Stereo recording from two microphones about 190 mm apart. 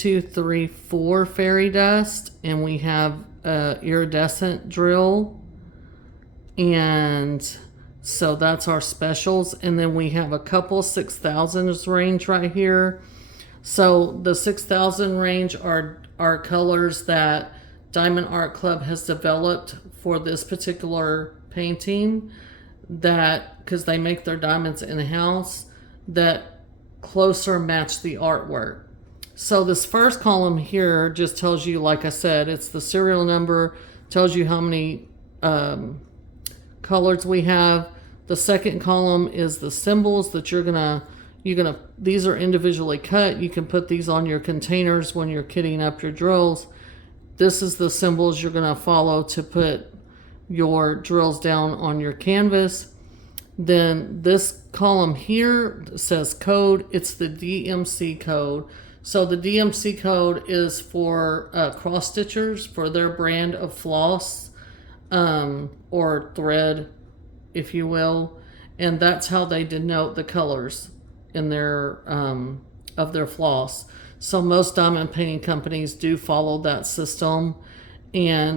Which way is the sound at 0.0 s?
45° right (ahead or behind).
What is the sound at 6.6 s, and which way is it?
Speech, 45° right (ahead or behind).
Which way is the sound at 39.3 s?
45° right (ahead or behind).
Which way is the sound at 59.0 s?
45° right (ahead or behind).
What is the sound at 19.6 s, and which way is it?
Speech, 45° right (ahead or behind).